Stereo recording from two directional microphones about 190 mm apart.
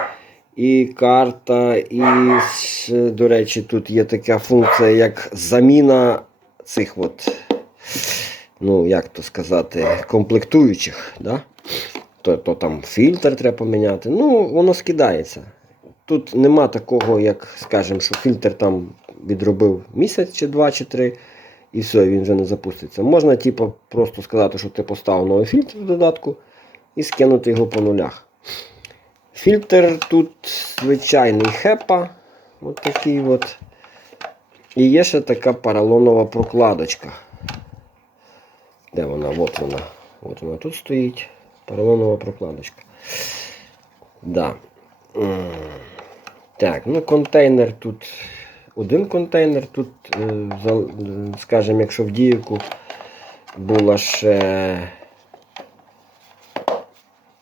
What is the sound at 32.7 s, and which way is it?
Speech, 5° left (ahead or behind).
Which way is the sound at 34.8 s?
10° left (ahead or behind).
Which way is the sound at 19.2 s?
15° left (ahead or behind).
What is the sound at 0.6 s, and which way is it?
Speech, 5° left (ahead or behind).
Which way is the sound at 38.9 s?
15° left (ahead or behind).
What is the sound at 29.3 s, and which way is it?
Speech, 20° left (ahead or behind).